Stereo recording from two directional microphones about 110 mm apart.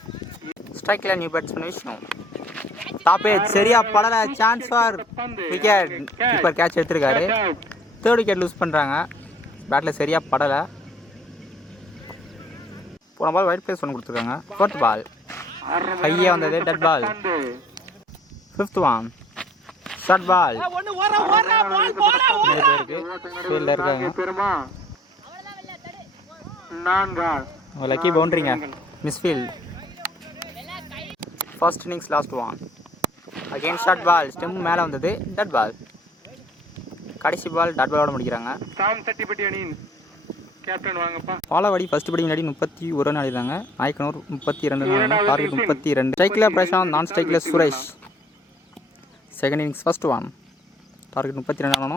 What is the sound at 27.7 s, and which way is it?
Speech, 45° left (ahead or behind).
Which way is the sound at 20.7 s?
15° right (ahead or behind).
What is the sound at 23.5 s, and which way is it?
Speech, 45° left (ahead or behind).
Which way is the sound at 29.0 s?
10° left (ahead or behind).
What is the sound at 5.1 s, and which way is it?
Speech, 40° right (ahead or behind).